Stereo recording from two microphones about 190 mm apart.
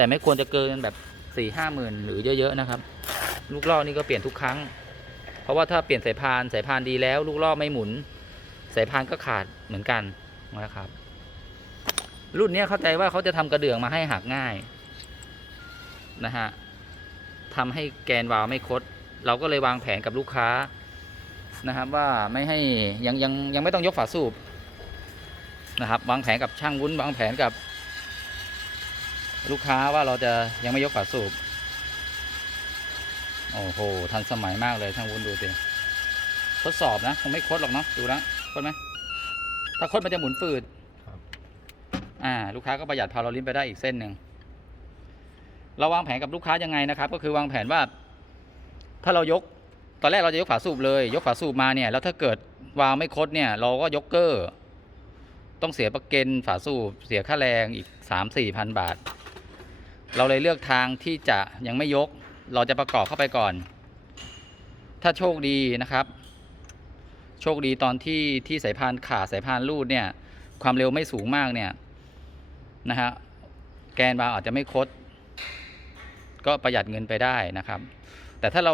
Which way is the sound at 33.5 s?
20° right (ahead or behind).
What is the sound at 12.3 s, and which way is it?
Speech, 10° right (ahead or behind).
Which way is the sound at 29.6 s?
Centre (ahead or behind).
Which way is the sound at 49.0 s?
10° left (ahead or behind).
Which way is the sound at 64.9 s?
Centre (ahead or behind).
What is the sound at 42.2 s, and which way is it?
Speech, 5° left (ahead or behind).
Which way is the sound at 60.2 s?
5° left (ahead or behind).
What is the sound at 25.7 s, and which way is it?
A man's voice, centre (ahead or behind).